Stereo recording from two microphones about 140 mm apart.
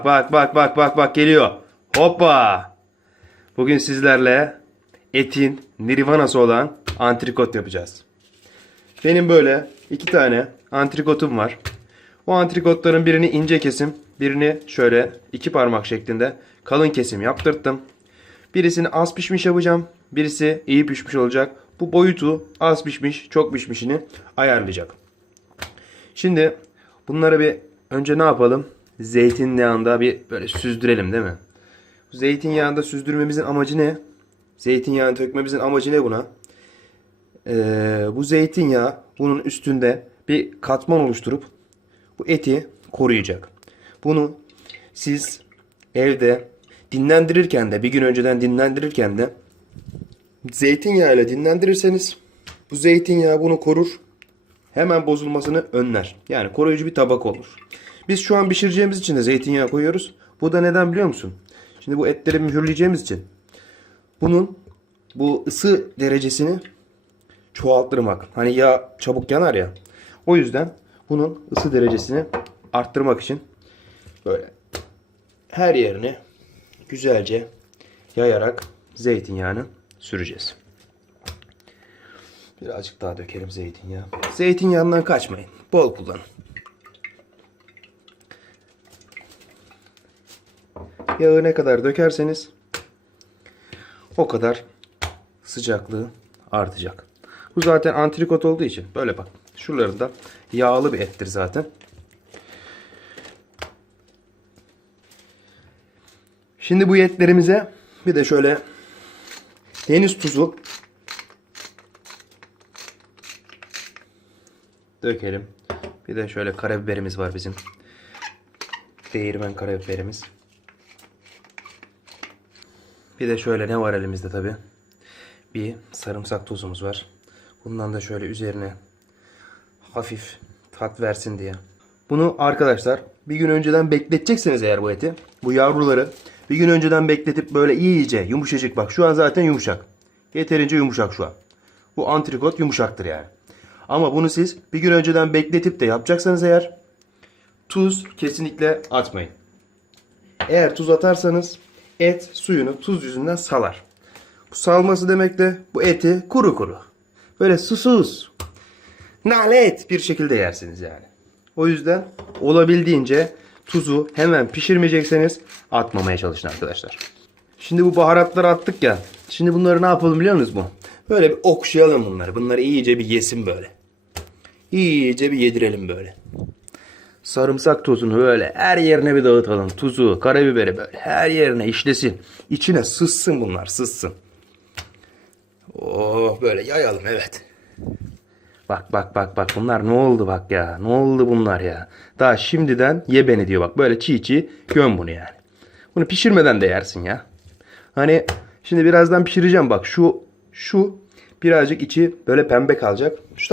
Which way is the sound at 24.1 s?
50° right (ahead or behind).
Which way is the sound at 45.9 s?
50° right (ahead or behind).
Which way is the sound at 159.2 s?
90° right.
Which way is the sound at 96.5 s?
25° right (ahead or behind).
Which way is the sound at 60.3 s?
25° right (ahead or behind).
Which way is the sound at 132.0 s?
15° left (ahead or behind).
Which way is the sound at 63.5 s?
40° right (ahead or behind).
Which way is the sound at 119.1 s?
20° left (ahead or behind).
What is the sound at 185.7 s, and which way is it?
A man's voice, 90° right.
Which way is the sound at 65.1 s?
55° right (ahead or behind).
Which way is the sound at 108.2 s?
45° right (ahead or behind).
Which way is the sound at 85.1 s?
65° right (ahead or behind).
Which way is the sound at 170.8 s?
45° right (ahead or behind).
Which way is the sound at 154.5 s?
20° right (ahead or behind).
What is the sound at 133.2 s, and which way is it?
Speech, 35° right (ahead or behind).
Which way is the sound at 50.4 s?
90° right.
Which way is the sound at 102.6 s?
40° right (ahead or behind).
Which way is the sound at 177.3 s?
25° right (ahead or behind).